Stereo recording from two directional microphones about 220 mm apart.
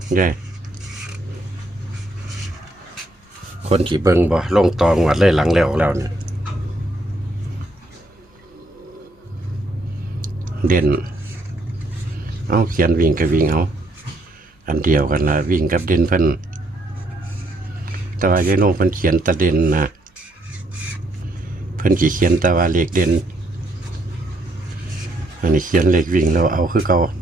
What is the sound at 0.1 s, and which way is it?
Speech, 40° right (ahead or behind).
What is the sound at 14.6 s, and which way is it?
Speech, 40° right (ahead or behind).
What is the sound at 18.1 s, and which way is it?
Speech, 40° right (ahead or behind).